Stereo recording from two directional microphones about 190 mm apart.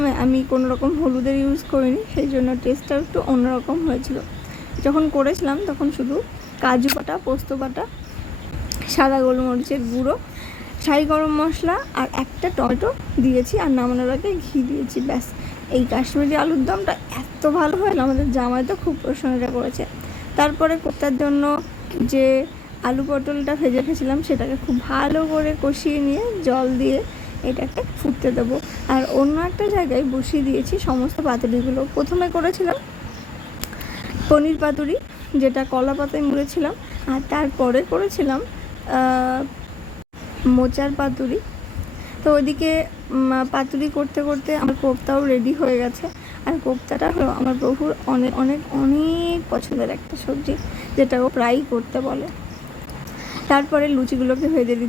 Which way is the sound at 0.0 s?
5° left (ahead or behind).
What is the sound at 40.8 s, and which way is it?
Speech, 5° left (ahead or behind).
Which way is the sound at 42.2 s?
5° left (ahead or behind).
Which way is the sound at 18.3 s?
5° left (ahead or behind).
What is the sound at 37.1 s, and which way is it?
Speech, 5° left (ahead or behind).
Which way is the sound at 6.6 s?
5° left (ahead or behind).